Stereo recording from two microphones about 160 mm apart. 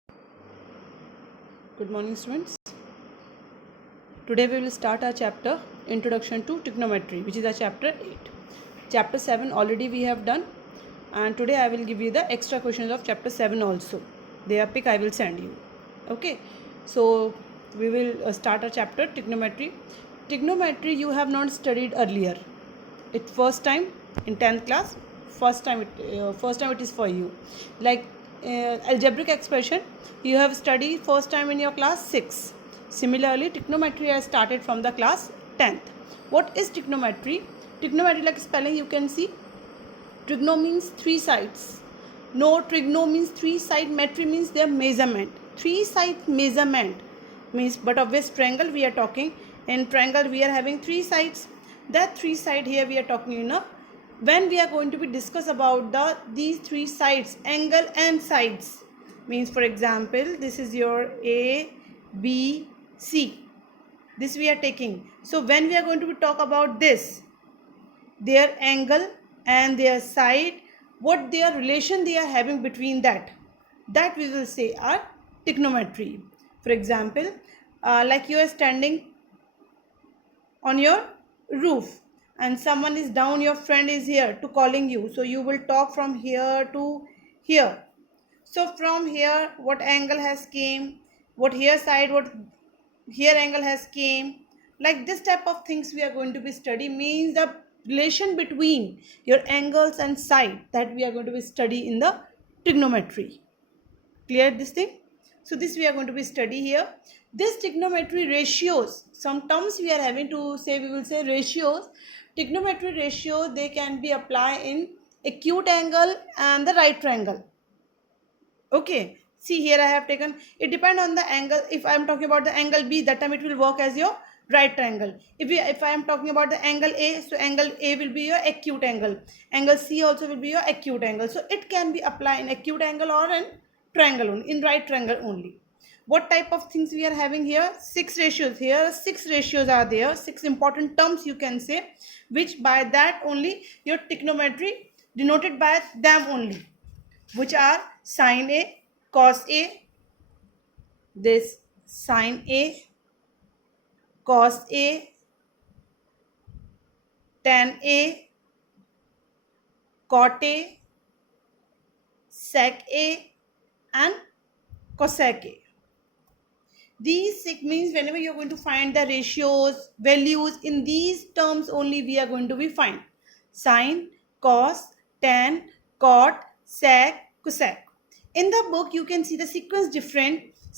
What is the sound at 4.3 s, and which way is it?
A woman's voice, 35° right (ahead or behind).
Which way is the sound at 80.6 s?
35° right (ahead or behind).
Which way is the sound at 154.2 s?
35° right (ahead or behind).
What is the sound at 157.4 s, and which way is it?
A woman's voice, 40° right (ahead or behind).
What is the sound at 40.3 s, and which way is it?
A woman's voice, 30° right (ahead or behind).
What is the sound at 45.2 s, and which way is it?
A woman's voice, 35° right (ahead or behind).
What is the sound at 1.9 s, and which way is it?
A woman's voice, 35° right (ahead or behind).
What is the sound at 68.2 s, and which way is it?
A woman's voice, 40° right (ahead or behind).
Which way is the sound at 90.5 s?
40° right (ahead or behind).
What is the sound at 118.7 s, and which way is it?
A woman's voice, 45° right (ahead or behind).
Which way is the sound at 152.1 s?
35° right (ahead or behind).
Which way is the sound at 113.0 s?
35° right (ahead or behind).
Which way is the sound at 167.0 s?
40° right (ahead or behind).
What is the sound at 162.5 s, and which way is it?
A woman's voice, 40° right (ahead or behind).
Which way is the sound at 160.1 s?
40° right (ahead or behind).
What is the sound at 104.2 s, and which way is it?
A woman's voice, 45° right (ahead or behind).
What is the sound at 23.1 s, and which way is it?
A woman's voice, 40° right (ahead or behind).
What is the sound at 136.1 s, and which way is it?
A woman's voice, 40° right (ahead or behind).